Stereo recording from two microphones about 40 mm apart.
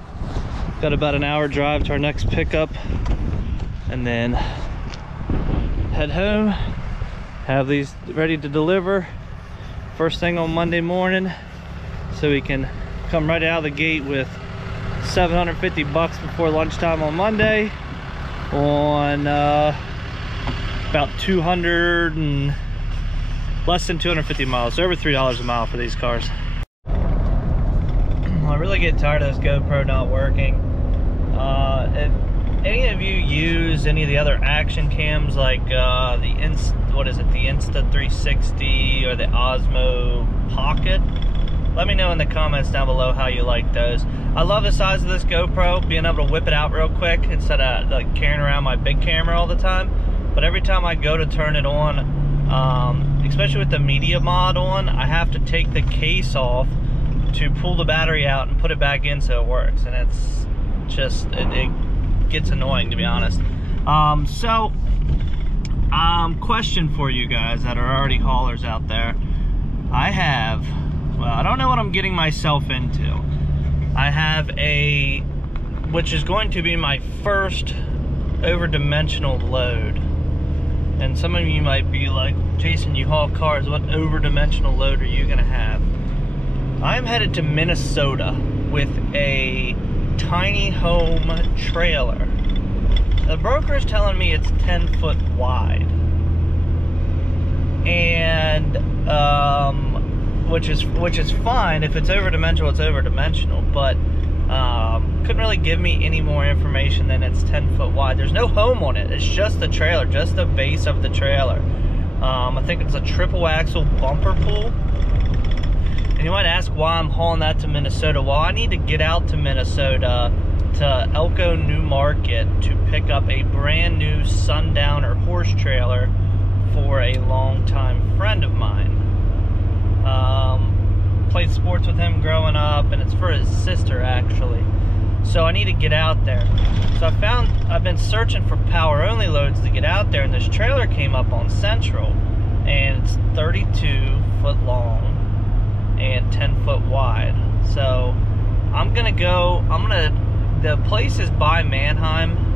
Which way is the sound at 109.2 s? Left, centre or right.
Left.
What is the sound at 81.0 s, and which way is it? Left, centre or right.
Speech, left.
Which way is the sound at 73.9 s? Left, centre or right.
Left.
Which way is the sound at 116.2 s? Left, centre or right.
Left.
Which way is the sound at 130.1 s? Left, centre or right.
Left.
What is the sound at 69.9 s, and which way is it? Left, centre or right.
Speech, left.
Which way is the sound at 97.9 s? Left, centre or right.
Left.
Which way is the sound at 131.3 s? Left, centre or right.
Left.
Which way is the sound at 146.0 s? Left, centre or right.
Left.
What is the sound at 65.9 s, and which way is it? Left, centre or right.
Speech, left.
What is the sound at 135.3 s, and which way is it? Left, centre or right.
Speech, left.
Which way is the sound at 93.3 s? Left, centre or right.
Left.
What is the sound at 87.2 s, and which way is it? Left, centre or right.
Speech, left.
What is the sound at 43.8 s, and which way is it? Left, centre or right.
Speech, left.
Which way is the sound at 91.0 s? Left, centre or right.
Left.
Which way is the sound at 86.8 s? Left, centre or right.
Left.